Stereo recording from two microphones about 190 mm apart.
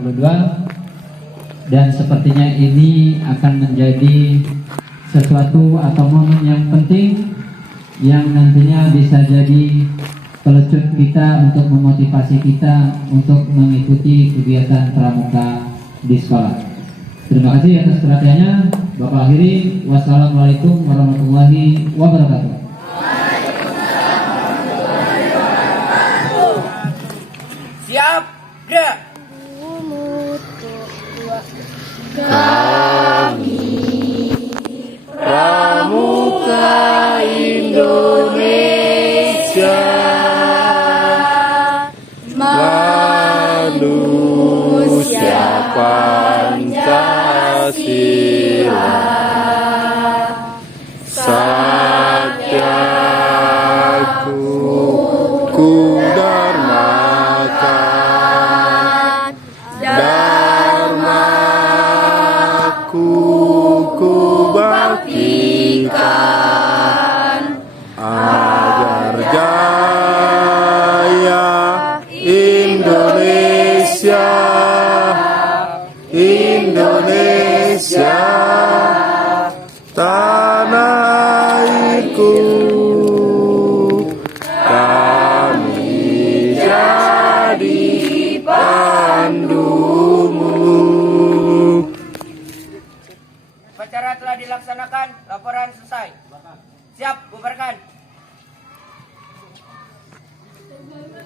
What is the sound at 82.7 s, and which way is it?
Vehicle, 15° right (ahead or behind).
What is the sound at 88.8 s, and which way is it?
Mantra, 10° right (ahead or behind).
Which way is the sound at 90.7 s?
15° right (ahead or behind).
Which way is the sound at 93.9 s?
Centre (ahead or behind).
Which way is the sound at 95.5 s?
5° left (ahead or behind).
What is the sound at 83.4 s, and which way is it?
Music, 15° right (ahead or behind).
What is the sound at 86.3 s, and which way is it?
Choir, 10° right (ahead or behind).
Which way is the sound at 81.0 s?
15° right (ahead or behind).